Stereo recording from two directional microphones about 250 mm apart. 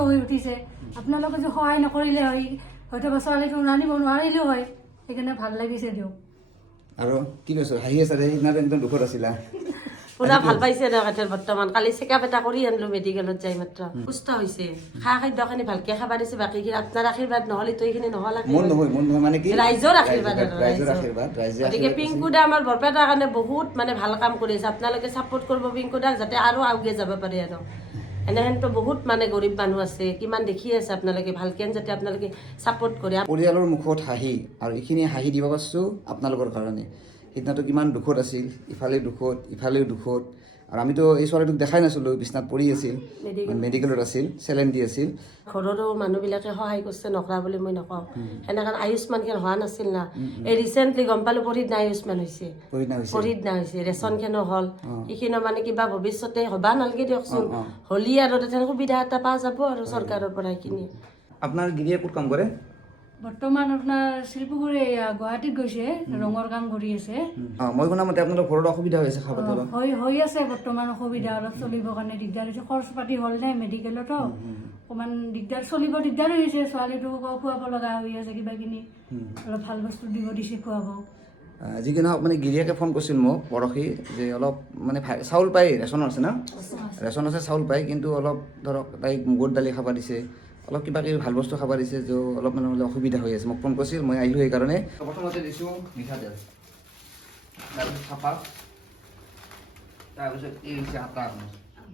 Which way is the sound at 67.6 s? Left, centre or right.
Centre.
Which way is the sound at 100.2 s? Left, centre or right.
Centre.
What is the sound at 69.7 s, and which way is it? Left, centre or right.
Speech, centre.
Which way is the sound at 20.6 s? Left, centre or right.
Right.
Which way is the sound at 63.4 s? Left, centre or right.
Centre.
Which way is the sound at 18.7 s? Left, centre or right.
Right.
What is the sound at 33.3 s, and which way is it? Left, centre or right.
Speech, centre.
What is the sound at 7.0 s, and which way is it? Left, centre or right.
A man's voice, right.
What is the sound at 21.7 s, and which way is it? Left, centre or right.
A woman's voice, centre.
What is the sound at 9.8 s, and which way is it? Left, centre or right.
A woman's voice, centre.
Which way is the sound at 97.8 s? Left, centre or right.
Centre.